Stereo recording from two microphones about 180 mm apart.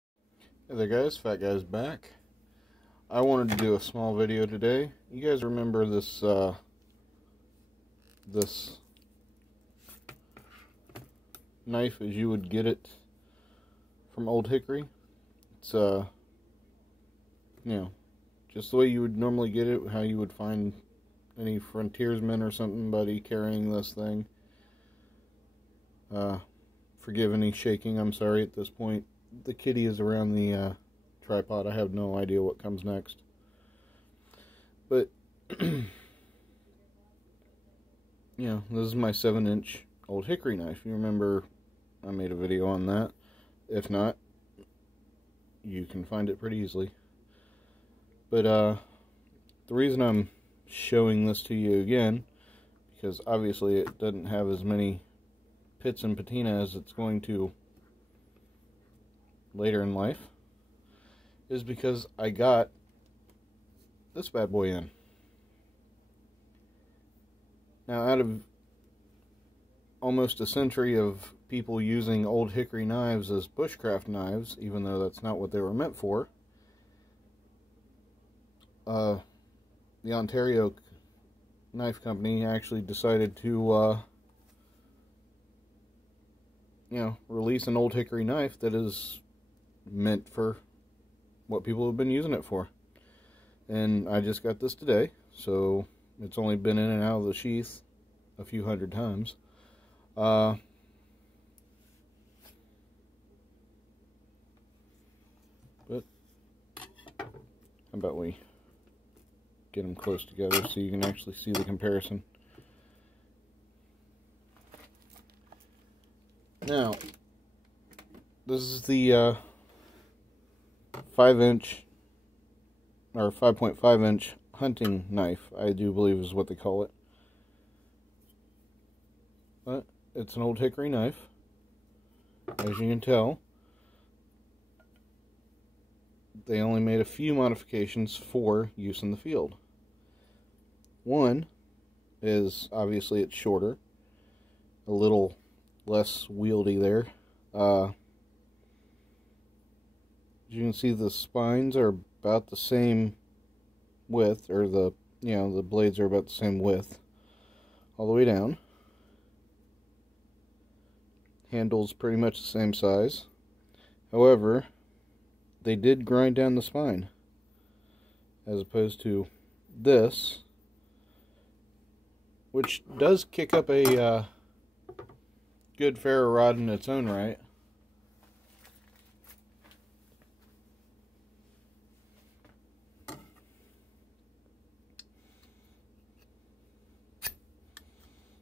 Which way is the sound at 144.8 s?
10° left (ahead or behind).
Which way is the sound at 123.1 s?
10° left (ahead or behind).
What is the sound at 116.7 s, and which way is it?
Speech, 25° right (ahead or behind).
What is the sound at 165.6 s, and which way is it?
Speech, 5° left (ahead or behind).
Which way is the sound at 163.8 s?
5° left (ahead or behind).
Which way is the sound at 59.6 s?
5° left (ahead or behind).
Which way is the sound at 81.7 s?
20° left (ahead or behind).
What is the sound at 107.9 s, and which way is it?
Speech, 5° left (ahead or behind).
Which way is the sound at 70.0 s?
5° left (ahead or behind).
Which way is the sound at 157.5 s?
5° left (ahead or behind).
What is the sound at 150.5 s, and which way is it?
Speech, 5° left (ahead or behind).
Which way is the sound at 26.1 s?
10° left (ahead or behind).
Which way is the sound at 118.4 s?
Centre (ahead or behind).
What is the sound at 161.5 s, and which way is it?
Speech, 5° left (ahead or behind).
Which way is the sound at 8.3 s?
5° left (ahead or behind).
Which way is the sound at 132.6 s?
10° left (ahead or behind).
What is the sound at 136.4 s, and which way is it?
Speech, 5° left (ahead or behind).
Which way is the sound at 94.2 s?
10° left (ahead or behind).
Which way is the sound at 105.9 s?
10° left (ahead or behind).